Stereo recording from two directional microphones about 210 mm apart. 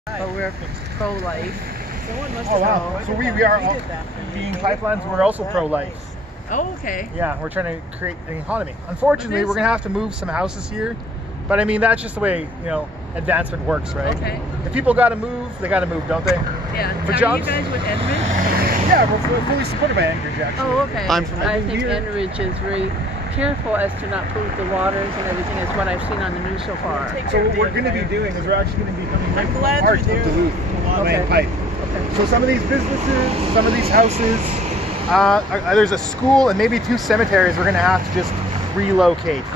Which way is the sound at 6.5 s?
40° left (ahead or behind).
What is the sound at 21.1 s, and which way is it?
Speech, centre (ahead or behind).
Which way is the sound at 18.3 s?
45° right (ahead or behind).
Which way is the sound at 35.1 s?
Centre (ahead or behind).